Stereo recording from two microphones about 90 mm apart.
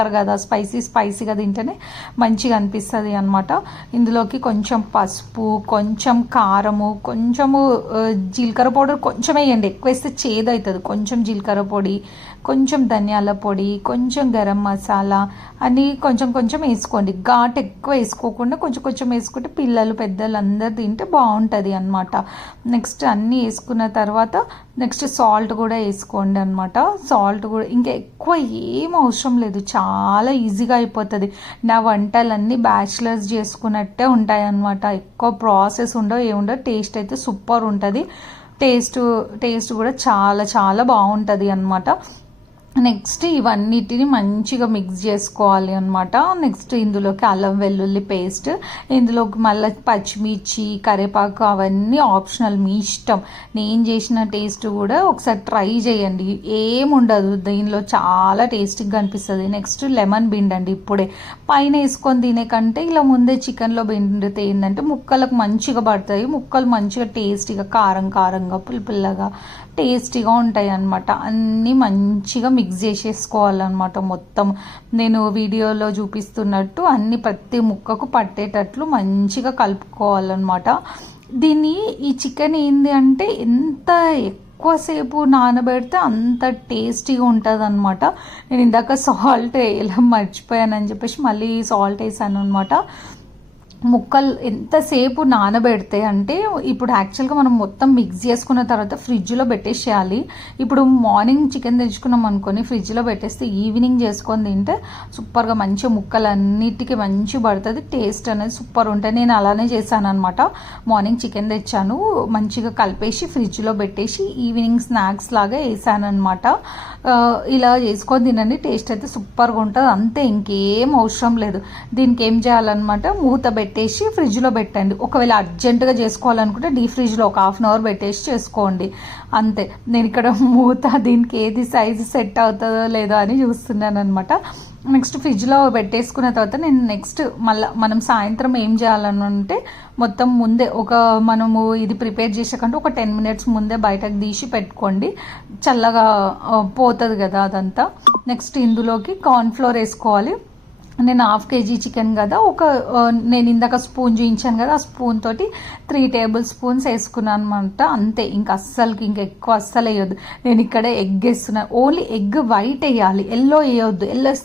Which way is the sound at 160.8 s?
45° left (ahead or behind).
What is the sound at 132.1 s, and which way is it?
A woman's voice, 20° right (ahead or behind).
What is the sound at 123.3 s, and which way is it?
A woman's voice, 15° right (ahead or behind).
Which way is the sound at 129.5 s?
45° left (ahead or behind).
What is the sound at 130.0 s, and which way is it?
A woman's voice, 30° right (ahead or behind).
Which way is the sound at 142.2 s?
15° right (ahead or behind).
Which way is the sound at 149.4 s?
25° right (ahead or behind).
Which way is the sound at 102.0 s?
30° right (ahead or behind).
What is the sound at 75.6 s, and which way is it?
A woman's voice, 15° right (ahead or behind).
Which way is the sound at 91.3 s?
50° left (ahead or behind).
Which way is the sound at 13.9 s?
20° right (ahead or behind).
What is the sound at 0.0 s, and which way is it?
A woman's voice, 10° right (ahead or behind).